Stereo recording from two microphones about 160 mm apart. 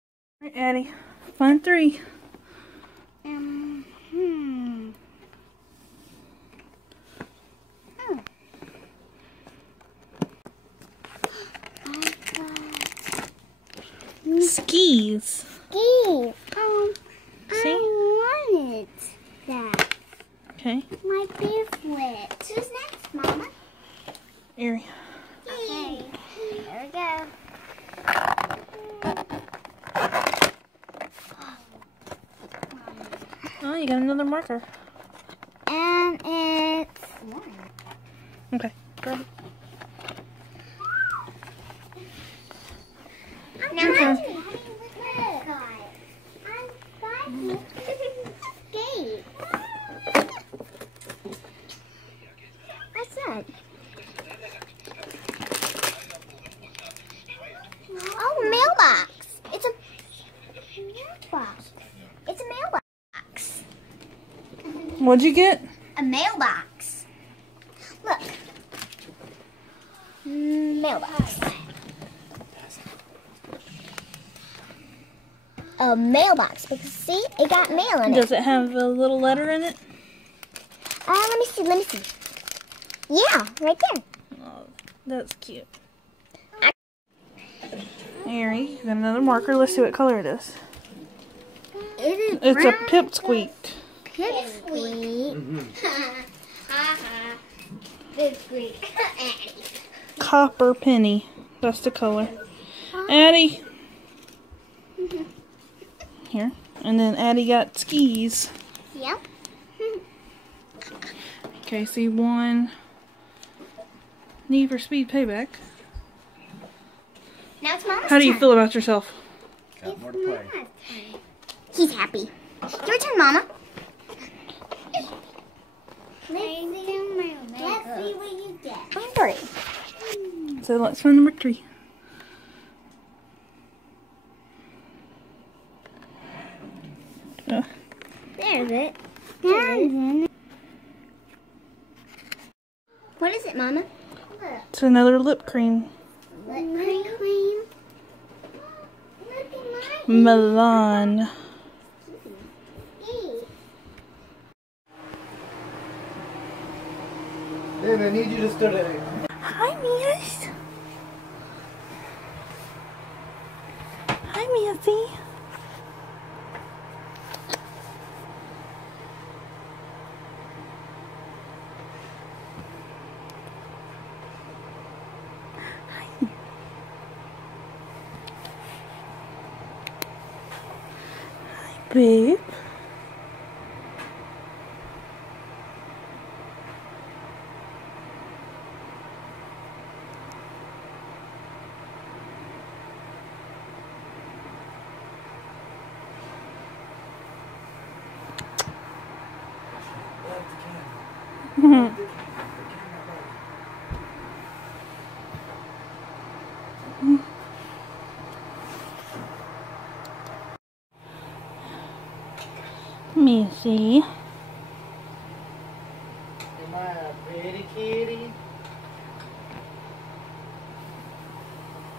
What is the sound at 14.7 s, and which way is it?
Speech, centre (ahead or behind).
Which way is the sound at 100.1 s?
20° right (ahead or behind).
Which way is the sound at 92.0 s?
5° left (ahead or behind).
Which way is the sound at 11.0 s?
15° right (ahead or behind).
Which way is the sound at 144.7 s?
5° right (ahead or behind).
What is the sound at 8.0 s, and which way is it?
Cat, 50° left (ahead or behind).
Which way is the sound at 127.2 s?
15° left (ahead or behind).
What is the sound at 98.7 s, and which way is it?
A child's voice, 55° left (ahead or behind).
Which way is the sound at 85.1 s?
5° left (ahead or behind).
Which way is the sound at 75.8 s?
30° left (ahead or behind).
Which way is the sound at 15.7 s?
35° left (ahead or behind).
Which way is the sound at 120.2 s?
45° right (ahead or behind).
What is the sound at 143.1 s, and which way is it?
A woman's voice, 30° left (ahead or behind).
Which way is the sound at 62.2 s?
10° left (ahead or behind).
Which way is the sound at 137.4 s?
5° right (ahead or behind).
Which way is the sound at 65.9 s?
5° right (ahead or behind).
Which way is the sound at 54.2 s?
10° right (ahead or behind).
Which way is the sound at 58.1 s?
5° left (ahead or behind).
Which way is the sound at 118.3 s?
5° right (ahead or behind).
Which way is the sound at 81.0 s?
10° right (ahead or behind).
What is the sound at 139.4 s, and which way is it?
A child's voice, 10° left (ahead or behind).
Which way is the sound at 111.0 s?
Centre (ahead or behind).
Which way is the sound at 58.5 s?
25° left (ahead or behind).